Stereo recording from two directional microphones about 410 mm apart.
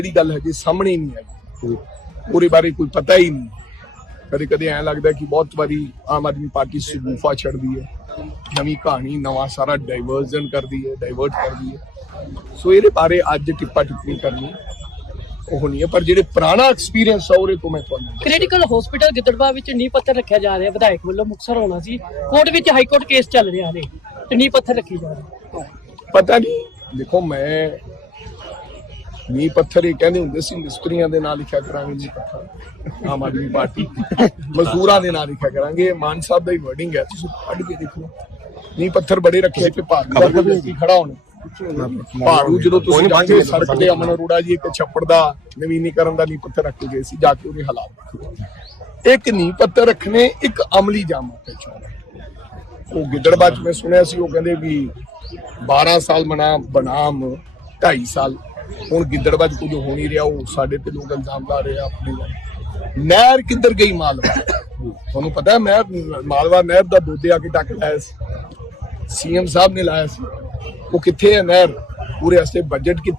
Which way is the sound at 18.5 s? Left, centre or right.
Left.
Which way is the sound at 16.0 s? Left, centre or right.
Centre.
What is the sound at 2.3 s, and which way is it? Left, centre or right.
A man's voice, centre.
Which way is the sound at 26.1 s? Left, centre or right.
Centre.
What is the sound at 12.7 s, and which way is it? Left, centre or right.
A man's voice, centre.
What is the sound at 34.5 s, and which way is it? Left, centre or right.
A man's voice, centre.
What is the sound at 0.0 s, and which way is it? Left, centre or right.
A man's voice, centre.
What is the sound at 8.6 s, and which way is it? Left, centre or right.
A man's voice, centre.